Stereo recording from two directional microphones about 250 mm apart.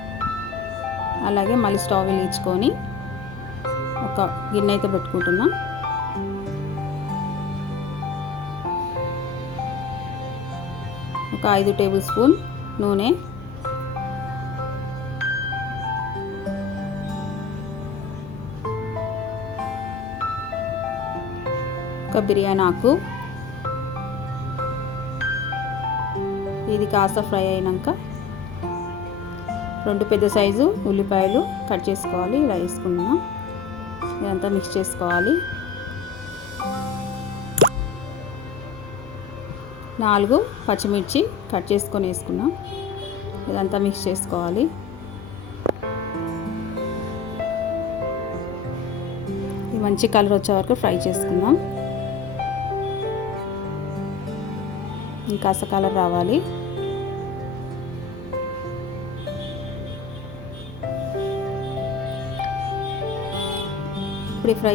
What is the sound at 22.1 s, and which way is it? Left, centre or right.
A woman's voice, left.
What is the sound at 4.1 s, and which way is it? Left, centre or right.
Speech, left.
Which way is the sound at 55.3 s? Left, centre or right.
Left.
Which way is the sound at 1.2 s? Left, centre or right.
Left.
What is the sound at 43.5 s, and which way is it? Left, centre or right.
A woman's voice, left.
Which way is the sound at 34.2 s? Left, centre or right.
Left.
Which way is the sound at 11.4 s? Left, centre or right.
Left.